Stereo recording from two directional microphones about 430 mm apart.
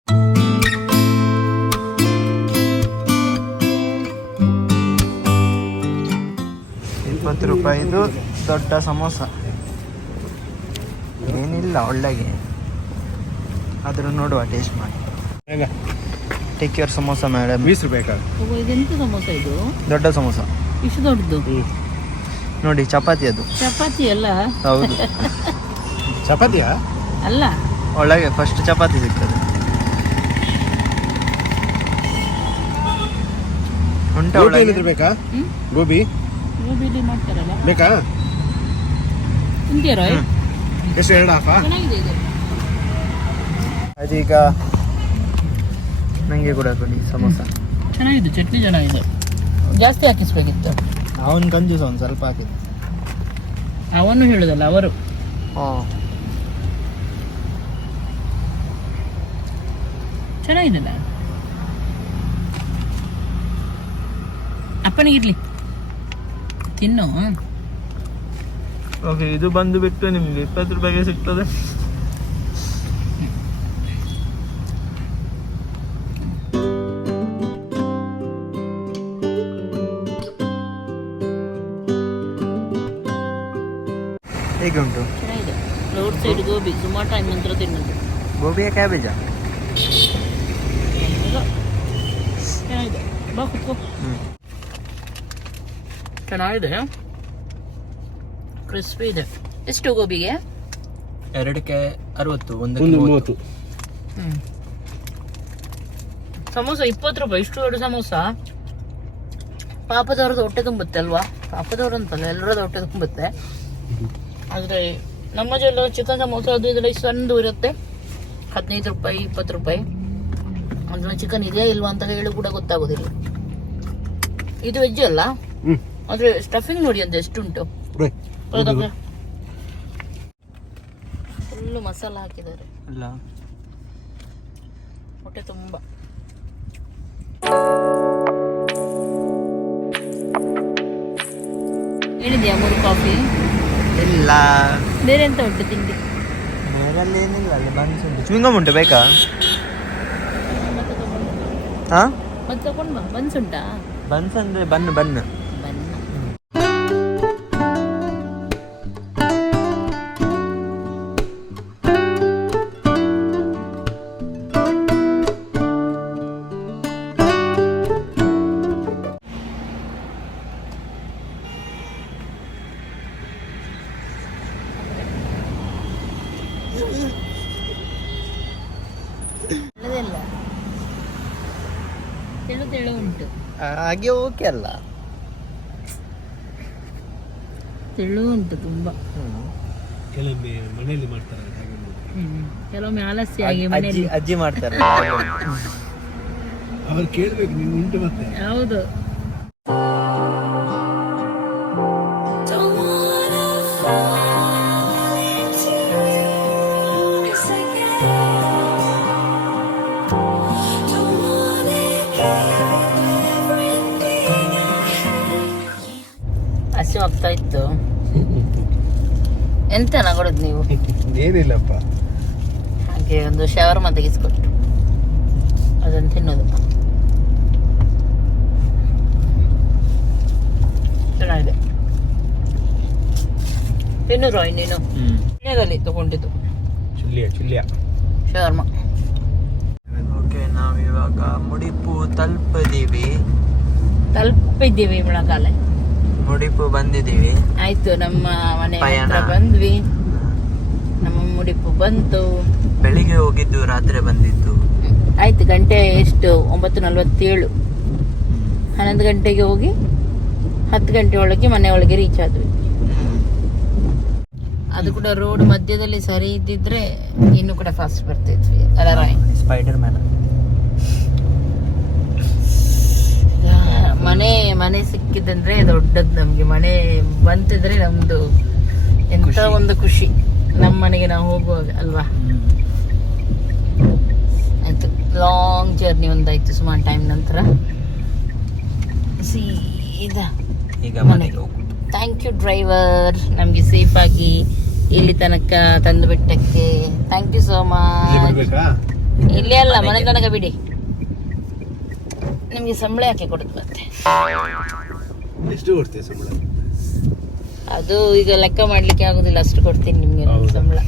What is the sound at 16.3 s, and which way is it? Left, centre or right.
Speech, centre.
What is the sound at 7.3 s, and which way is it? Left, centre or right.
Speech, centre.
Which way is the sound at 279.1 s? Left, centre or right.
Centre.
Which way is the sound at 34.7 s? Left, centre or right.
Left.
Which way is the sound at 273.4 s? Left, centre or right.
Centre.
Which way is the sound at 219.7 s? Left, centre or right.
Centre.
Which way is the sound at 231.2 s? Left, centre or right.
Centre.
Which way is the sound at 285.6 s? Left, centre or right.
Centre.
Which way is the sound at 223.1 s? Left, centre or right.
Centre.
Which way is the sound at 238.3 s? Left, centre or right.
Centre.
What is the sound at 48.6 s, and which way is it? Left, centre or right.
Speech, centre.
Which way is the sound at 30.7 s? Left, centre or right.
Left.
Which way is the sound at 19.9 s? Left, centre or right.
Centre.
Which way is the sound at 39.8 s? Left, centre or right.
Centre.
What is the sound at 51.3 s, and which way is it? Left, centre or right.
Speech, centre.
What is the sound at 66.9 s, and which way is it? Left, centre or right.
Speech, centre.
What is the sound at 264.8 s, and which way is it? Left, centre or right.
Speech, centre.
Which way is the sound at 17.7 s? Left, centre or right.
Left.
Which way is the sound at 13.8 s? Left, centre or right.
Centre.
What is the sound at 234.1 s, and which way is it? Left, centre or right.
Speech, centre.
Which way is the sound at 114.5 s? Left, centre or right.
Centre.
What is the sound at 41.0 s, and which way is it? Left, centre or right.
Speech, left.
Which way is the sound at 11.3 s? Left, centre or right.
Centre.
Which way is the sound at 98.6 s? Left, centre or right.
Centre.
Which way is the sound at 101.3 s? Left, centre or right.
Centre.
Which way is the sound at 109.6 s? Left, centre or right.
Centre.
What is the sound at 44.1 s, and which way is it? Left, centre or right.
Speech, centre.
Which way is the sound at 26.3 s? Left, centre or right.
Centre.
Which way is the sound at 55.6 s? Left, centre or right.
Centre.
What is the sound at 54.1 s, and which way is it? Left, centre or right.
Speech, right.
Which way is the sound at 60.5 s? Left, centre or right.
Centre.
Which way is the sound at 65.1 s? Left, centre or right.
Right.